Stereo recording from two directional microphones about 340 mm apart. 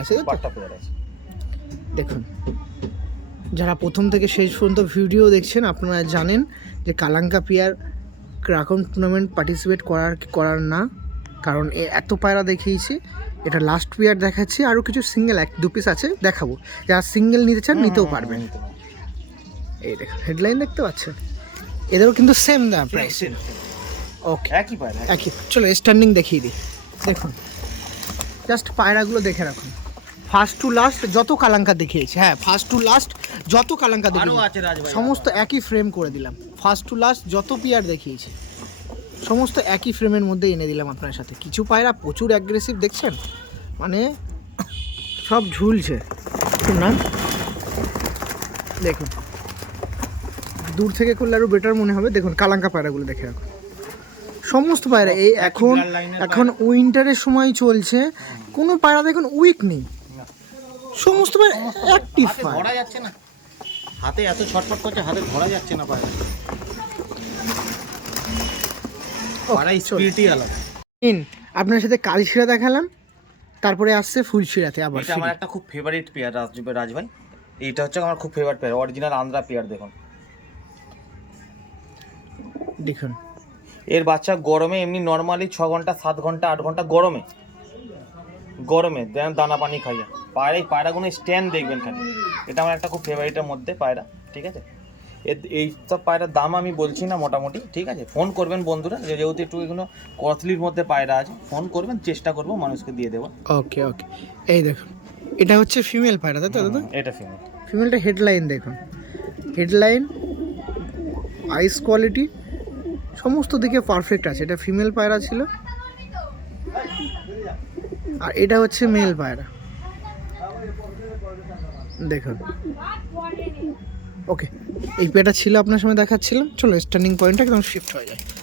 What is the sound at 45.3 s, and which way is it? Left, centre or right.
Speech, centre.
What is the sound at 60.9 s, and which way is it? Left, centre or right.
Speech, centre.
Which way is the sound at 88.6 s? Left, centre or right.
Centre.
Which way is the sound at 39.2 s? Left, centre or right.
Centre.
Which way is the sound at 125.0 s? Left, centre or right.
Centre.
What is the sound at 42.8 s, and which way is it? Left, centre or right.
Speech, centre.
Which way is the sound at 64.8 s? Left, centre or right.
Centre.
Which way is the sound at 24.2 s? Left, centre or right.
Centre.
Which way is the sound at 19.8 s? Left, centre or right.
Centre.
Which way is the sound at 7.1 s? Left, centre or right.
Centre.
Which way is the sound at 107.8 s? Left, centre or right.
Centre.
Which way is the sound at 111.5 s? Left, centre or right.
Centre.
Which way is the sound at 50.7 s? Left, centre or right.
Centre.